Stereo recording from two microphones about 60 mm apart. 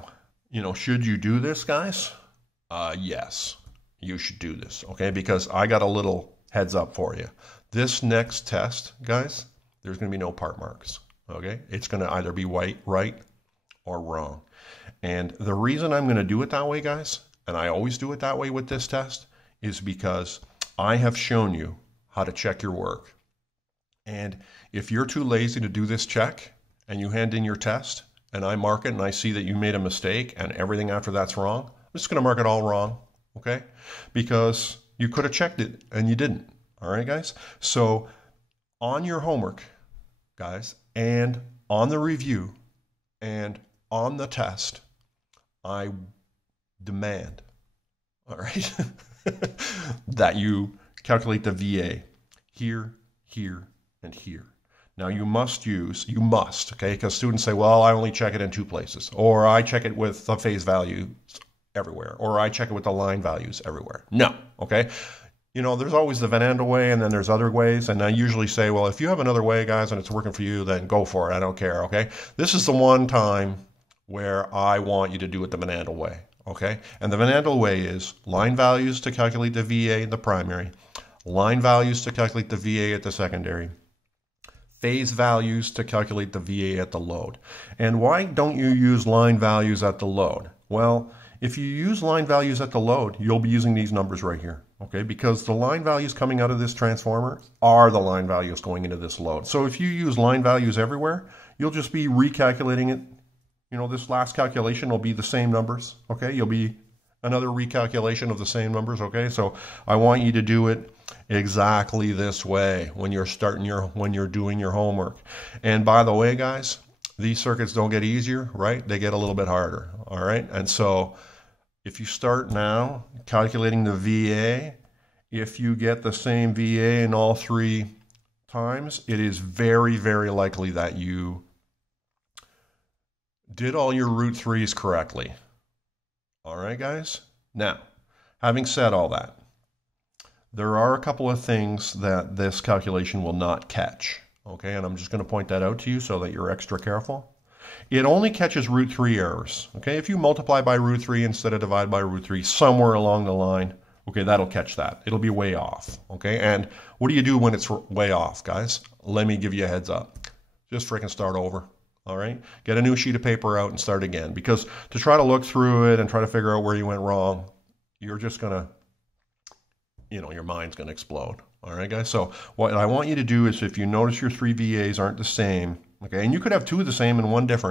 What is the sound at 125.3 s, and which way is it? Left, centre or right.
Speech, right.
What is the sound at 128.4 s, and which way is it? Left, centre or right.
Speech, right.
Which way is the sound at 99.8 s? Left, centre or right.
Centre.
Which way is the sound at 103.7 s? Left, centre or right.
Right.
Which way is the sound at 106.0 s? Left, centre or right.
Right.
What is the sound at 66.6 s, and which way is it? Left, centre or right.
Speech, right.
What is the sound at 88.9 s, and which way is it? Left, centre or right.
Speech, right.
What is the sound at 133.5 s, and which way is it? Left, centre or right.
Speech, centre.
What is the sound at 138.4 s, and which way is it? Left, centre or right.
Speech, centre.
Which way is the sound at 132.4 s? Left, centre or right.
Right.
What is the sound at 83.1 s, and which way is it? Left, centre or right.
Speech, right.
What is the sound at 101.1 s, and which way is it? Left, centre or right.
Speech, right.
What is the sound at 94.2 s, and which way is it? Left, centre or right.
Speech, right.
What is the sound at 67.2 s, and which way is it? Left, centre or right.
Speech, right.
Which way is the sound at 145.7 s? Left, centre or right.
Right.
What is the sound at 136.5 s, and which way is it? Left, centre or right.
Speech, centre.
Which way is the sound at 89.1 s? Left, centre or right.
Right.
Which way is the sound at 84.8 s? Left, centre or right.
Right.